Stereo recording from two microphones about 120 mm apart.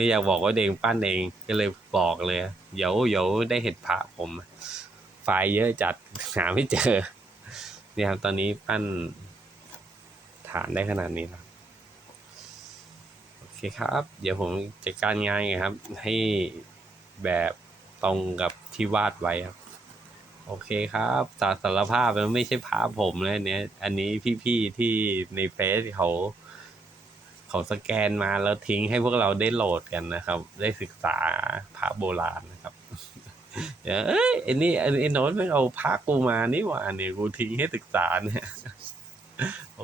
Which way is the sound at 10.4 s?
20° right (ahead or behind).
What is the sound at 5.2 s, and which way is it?
Speech, 15° right (ahead or behind).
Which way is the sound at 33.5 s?
5° right (ahead or behind).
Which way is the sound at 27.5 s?
5° right (ahead or behind).